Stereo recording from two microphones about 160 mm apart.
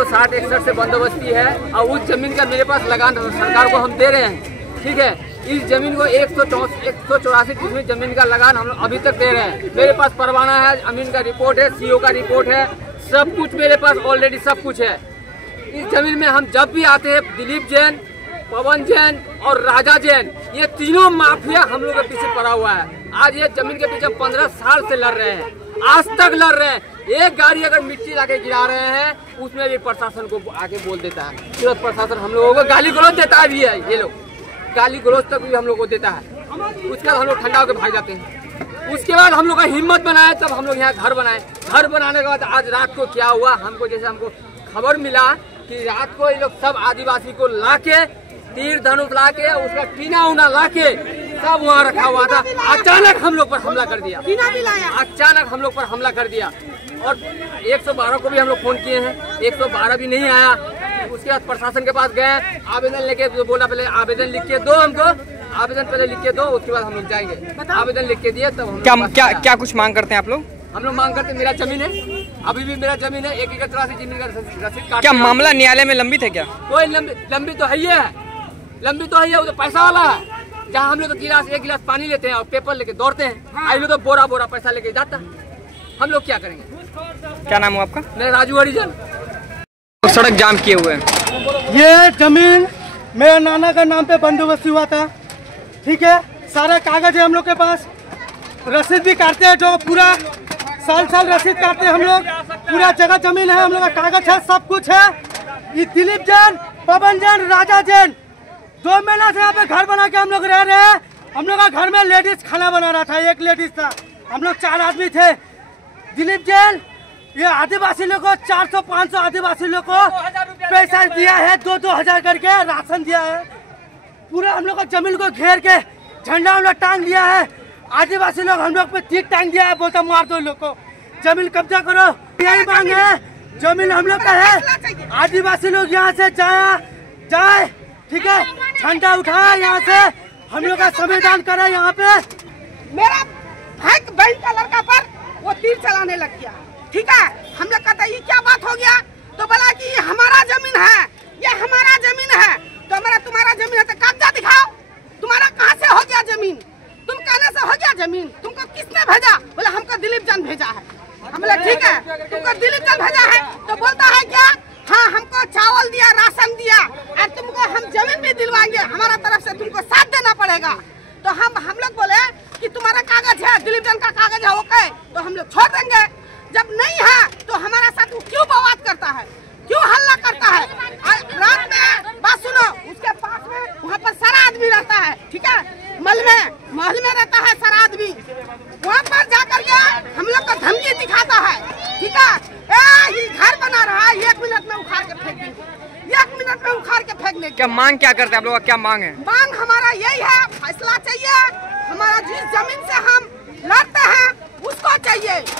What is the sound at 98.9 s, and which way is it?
A man's voice, 30° left (ahead or behind).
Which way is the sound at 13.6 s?
30° left (ahead or behind).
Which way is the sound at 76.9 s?
40° left (ahead or behind).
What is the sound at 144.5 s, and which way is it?
Speech, 35° left (ahead or behind).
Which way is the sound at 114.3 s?
20° left (ahead or behind).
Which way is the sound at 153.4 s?
20° left (ahead or behind).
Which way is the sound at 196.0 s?
25° left (ahead or behind).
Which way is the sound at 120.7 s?
35° left (ahead or behind).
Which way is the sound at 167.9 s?
30° left (ahead or behind).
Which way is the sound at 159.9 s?
40° left (ahead or behind).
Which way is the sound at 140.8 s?
30° left (ahead or behind).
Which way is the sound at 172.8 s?
30° left (ahead or behind).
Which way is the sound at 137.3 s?
15° left (ahead or behind).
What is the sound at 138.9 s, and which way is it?
A man's voice, 15° left (ahead or behind).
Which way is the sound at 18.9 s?
30° left (ahead or behind).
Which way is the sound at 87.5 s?
10° left (ahead or behind).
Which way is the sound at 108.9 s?
15° left (ahead or behind).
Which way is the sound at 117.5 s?
20° left (ahead or behind).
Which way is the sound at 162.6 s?
40° left (ahead or behind).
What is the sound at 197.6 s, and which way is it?
Speech, 20° left (ahead or behind).